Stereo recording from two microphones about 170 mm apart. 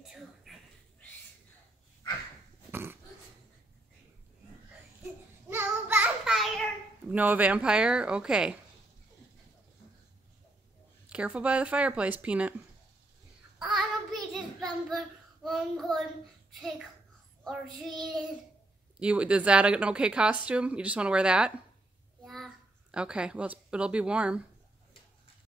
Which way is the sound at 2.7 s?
15° right (ahead or behind).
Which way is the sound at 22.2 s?
Centre (ahead or behind).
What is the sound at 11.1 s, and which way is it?
Speech, 5° right (ahead or behind).